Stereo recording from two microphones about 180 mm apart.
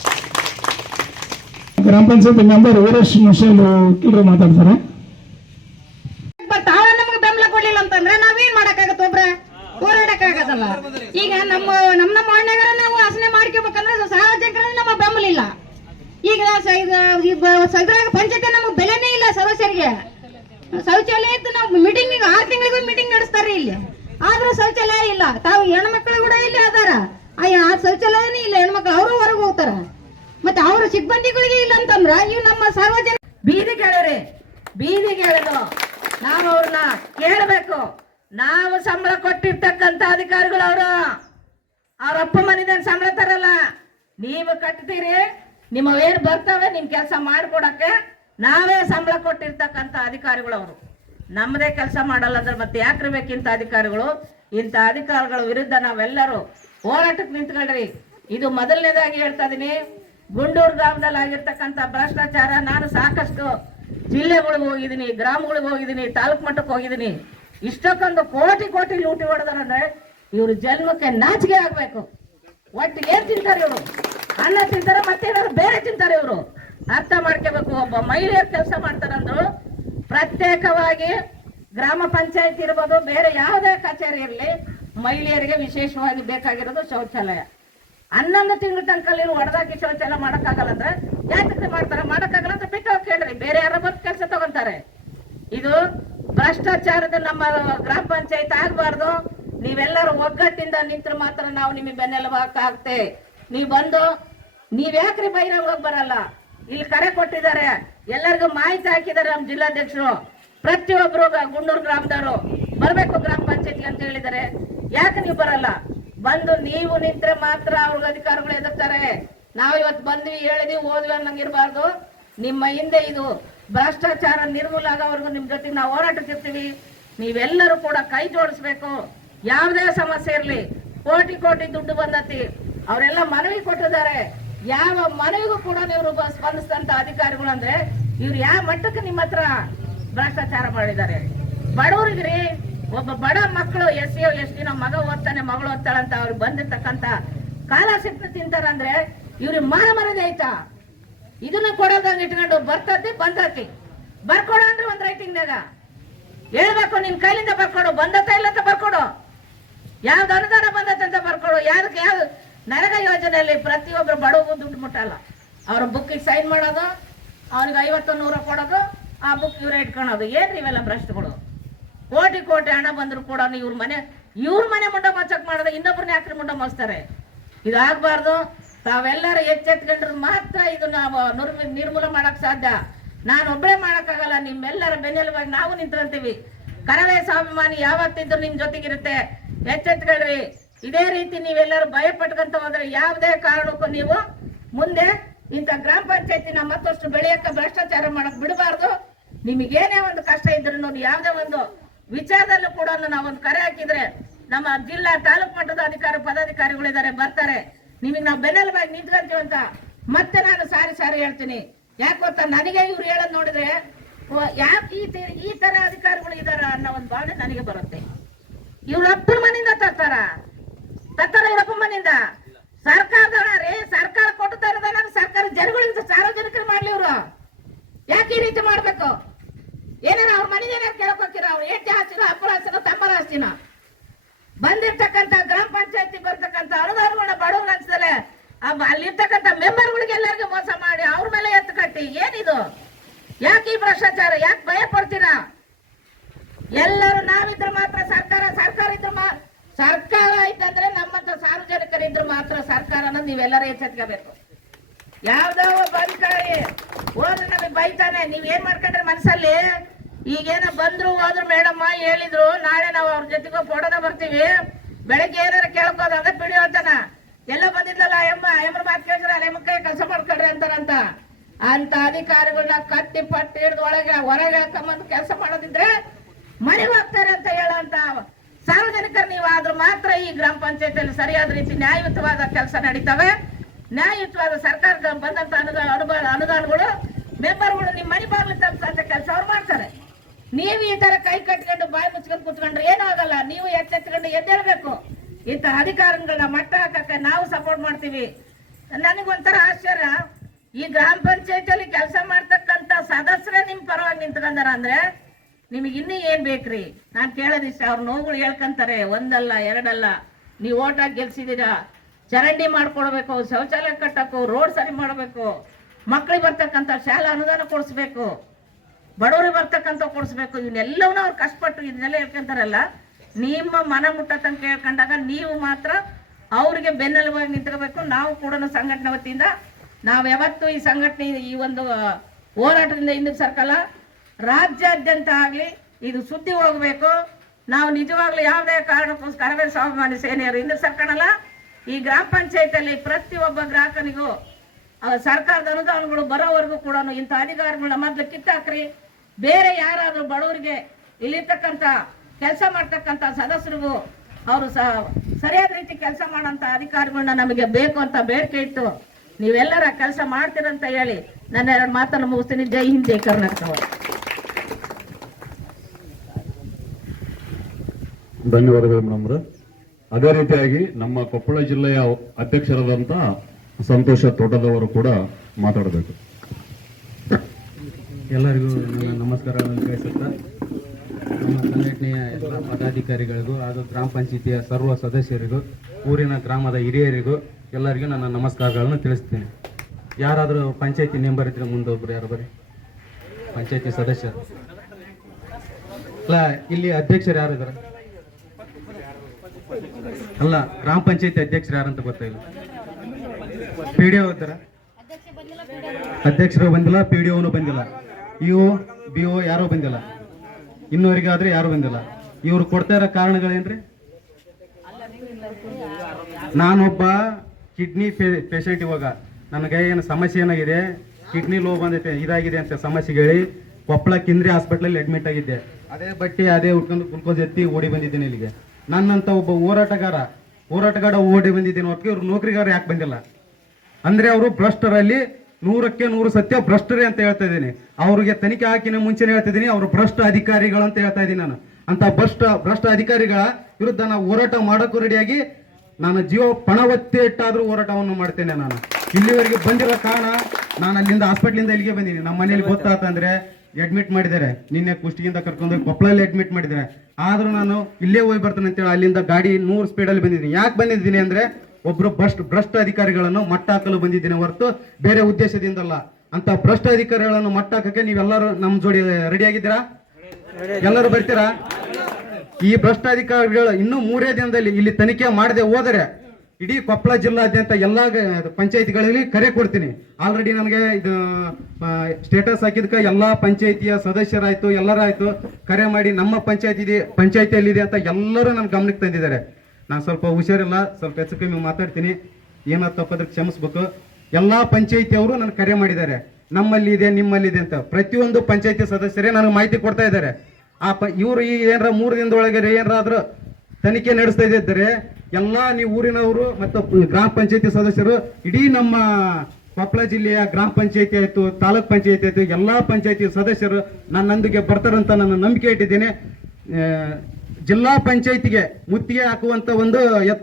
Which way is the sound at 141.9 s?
5° left (ahead or behind).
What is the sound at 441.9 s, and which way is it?
Speech, 15° left (ahead or behind).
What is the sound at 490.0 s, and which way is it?
A man's voice, 5° left (ahead or behind).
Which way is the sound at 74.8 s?
15° left (ahead or behind).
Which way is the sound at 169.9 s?
10° left (ahead or behind).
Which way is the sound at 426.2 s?
15° left (ahead or behind).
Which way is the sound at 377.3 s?
50° right (ahead or behind).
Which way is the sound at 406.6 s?
10° left (ahead or behind).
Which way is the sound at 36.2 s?
15° left (ahead or behind).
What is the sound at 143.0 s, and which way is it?
A woman's voice, centre (ahead or behind).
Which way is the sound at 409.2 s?
20° left (ahead or behind).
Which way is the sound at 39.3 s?
Centre (ahead or behind).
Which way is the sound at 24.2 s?
15° left (ahead or behind).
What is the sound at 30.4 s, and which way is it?
A woman's voice, 20° left (ahead or behind).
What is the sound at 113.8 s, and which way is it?
A woman's voice, 5° left (ahead or behind).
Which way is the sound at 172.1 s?
5° left (ahead or behind).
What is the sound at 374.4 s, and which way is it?
A woman's voice, 10° left (ahead or behind).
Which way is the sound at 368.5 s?
15° left (ahead or behind).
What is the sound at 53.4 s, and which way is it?
A man's voice, 5° left (ahead or behind).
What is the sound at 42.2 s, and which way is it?
A woman's voice, 10° left (ahead or behind).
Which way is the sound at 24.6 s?
10° left (ahead or behind).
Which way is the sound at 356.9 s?
10° left (ahead or behind).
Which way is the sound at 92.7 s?
5° left (ahead or behind).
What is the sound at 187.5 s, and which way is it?
A man's voice, centre (ahead or behind).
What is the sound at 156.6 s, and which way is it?
A woman's voice, 10° left (ahead or behind).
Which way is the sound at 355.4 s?
15° left (ahead or behind).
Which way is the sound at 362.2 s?
5° left (ahead or behind).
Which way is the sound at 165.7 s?
20° left (ahead or behind).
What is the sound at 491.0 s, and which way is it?
Speech, 15° left (ahead or behind).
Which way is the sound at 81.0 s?
5° left (ahead or behind).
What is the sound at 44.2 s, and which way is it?
A woman's voice, 15° left (ahead or behind).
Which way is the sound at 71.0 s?
20° left (ahead or behind).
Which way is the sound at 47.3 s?
15° left (ahead or behind).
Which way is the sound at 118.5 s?
20° left (ahead or behind).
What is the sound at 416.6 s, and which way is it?
A man's voice, 10° left (ahead or behind).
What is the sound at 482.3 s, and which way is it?
A man's voice, 15° left (ahead or behind).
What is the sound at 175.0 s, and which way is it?
A man's voice, centre (ahead or behind).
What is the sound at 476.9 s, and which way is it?
Speech, 15° left (ahead or behind).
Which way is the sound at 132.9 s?
15° left (ahead or behind).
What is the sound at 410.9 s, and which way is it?
A man's voice, 20° left (ahead or behind).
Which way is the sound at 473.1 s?
Centre (ahead or behind).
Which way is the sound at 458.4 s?
Centre (ahead or behind).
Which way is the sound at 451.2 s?
15° left (ahead or behind).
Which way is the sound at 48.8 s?
10° left (ahead or behind).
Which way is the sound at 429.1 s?
25° left (ahead or behind).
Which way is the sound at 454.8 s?
20° left (ahead or behind).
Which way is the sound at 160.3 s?
Centre (ahead or behind).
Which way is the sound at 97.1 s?
10° left (ahead or behind).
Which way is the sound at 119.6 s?
20° left (ahead or behind).